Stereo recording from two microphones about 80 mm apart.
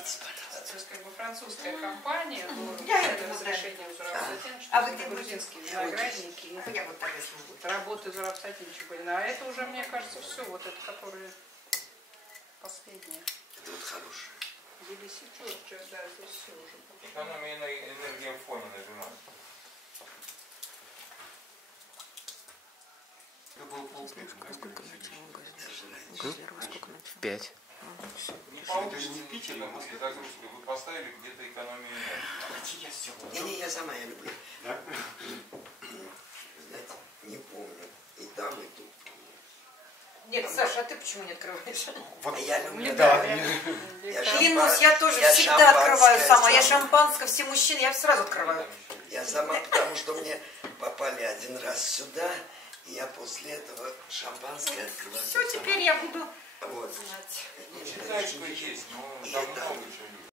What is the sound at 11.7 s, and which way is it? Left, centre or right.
Tick-tock, centre.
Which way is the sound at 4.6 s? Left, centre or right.
Centre.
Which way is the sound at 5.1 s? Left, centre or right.
Centre.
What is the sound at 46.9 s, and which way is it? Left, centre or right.
Speech, left.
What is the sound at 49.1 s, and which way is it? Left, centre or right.
Speech, centre.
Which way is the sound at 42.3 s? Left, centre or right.
Centre.